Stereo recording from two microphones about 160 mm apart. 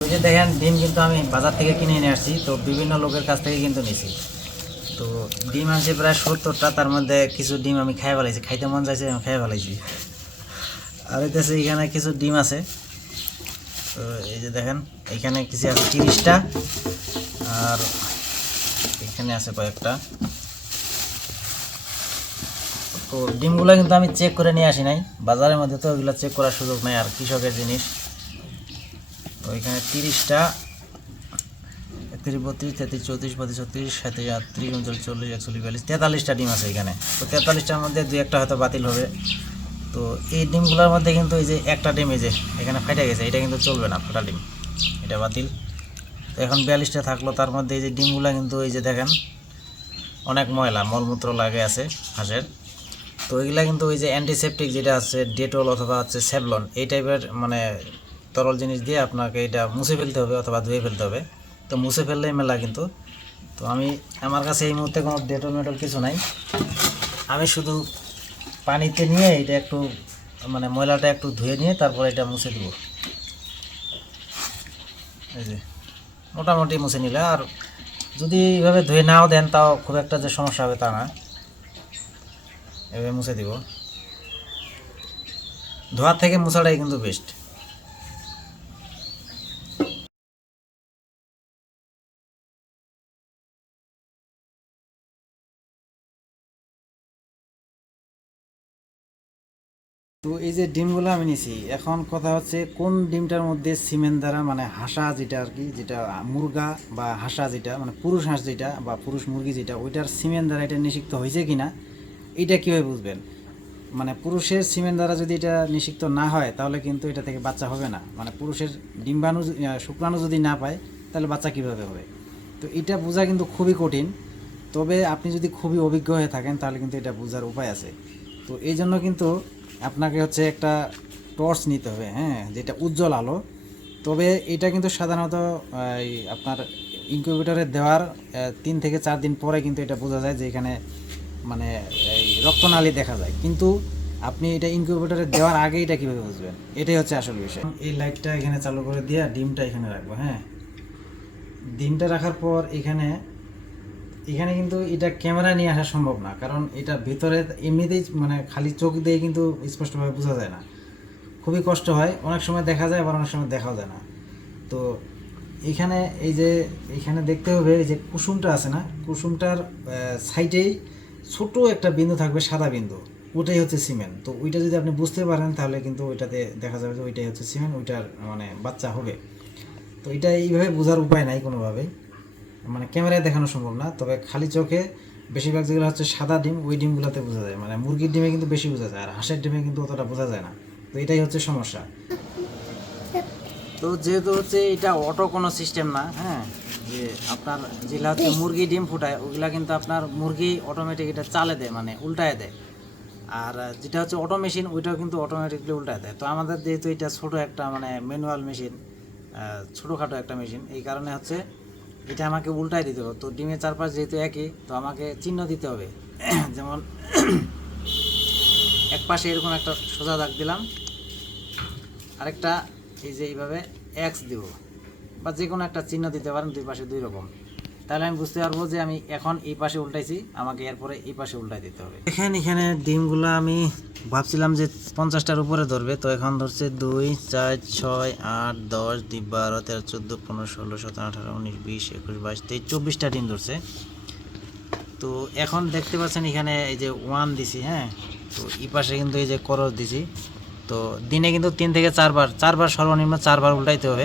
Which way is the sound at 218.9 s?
Centre (ahead or behind).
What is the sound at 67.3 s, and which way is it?
Speech, 20° left (ahead or behind).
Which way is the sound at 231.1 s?
5° right (ahead or behind).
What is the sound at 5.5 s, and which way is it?
Speech, 5° right (ahead or behind).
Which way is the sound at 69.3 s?
10° right (ahead or behind).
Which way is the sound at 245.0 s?
Centre (ahead or behind).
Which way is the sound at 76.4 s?
Centre (ahead or behind).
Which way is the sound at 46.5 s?
5° right (ahead or behind).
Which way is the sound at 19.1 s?
5° right (ahead or behind).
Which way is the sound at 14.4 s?
5° right (ahead or behind).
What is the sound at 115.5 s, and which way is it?
Speech, 10° right (ahead or behind).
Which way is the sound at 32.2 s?
5° right (ahead or behind).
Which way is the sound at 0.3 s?
10° right (ahead or behind).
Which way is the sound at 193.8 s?
Centre (ahead or behind).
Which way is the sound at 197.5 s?
Centre (ahead or behind).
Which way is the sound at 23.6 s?
10° right (ahead or behind).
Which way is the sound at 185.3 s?
5° right (ahead or behind).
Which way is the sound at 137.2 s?
5° right (ahead or behind).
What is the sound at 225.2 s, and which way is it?
Speech, 5° right (ahead or behind).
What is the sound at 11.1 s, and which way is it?
Speech, 5° right (ahead or behind).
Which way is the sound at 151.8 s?
Centre (ahead or behind).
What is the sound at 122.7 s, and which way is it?
Speech, 5° right (ahead or behind).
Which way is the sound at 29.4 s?
5° right (ahead or behind).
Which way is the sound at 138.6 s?
Centre (ahead or behind).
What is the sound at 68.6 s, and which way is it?
Speech, 10° right (ahead or behind).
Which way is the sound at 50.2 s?
Centre (ahead or behind).